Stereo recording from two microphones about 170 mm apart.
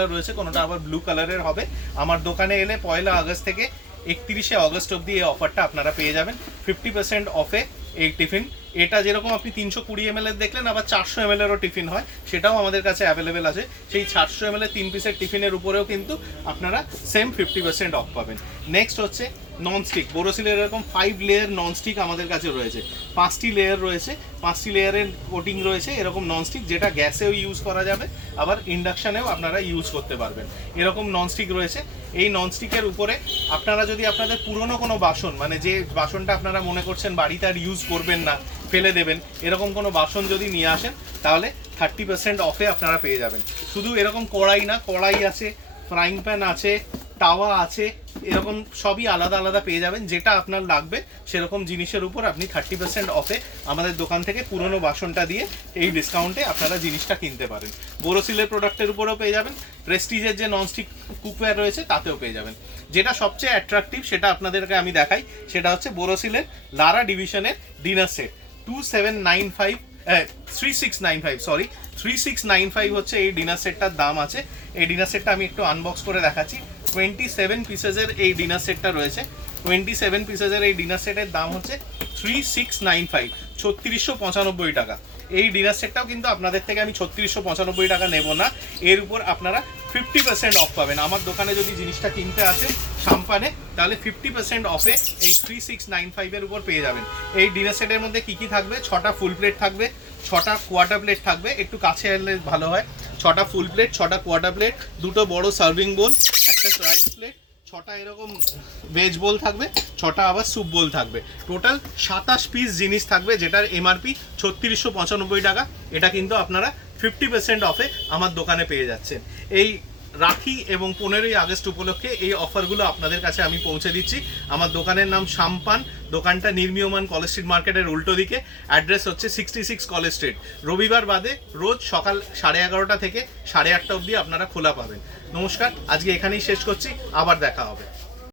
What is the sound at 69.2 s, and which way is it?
Speech, 10° right (ahead or behind).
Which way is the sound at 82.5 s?
10° right (ahead or behind).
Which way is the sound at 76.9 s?
10° right (ahead or behind).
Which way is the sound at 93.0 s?
10° right (ahead or behind).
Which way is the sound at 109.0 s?
30° right (ahead or behind).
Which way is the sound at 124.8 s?
15° right (ahead or behind).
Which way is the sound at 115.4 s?
15° right (ahead or behind).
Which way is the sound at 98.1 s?
10° right (ahead or behind).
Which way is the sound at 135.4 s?
15° right (ahead or behind).